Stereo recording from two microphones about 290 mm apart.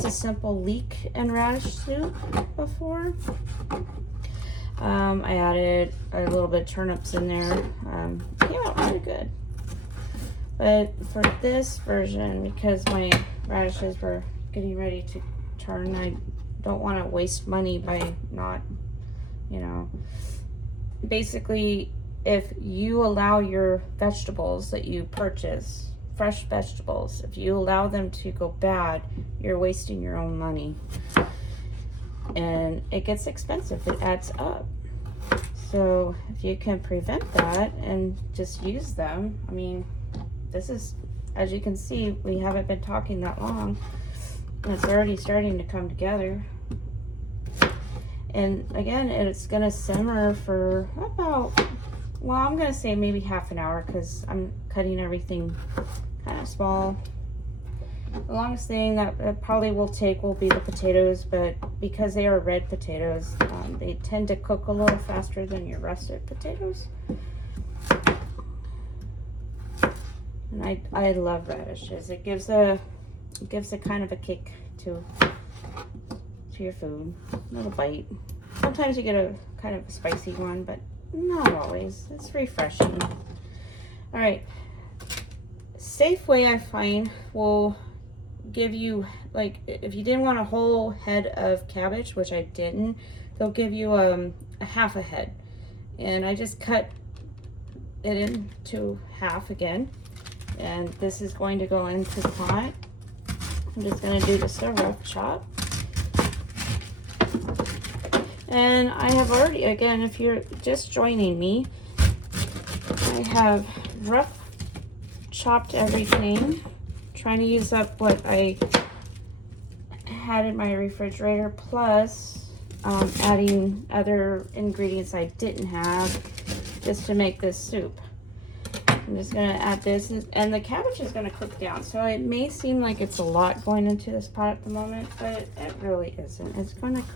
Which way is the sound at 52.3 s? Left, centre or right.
Centre.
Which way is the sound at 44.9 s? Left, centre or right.
Centre.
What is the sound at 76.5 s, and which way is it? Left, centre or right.
A woman's voice, centre.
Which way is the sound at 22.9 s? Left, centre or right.
Centre.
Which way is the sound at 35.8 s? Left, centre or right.
Centre.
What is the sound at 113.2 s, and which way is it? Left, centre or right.
Speech, centre.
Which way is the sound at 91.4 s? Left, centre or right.
Centre.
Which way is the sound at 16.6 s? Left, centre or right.
Centre.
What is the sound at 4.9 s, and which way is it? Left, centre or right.
Speech, centre.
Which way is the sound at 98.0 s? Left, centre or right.
Centre.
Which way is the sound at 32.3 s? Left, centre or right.
Centre.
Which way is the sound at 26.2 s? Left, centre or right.
Centre.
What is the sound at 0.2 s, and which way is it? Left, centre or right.
Speech, centre.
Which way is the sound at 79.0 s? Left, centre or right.
Centre.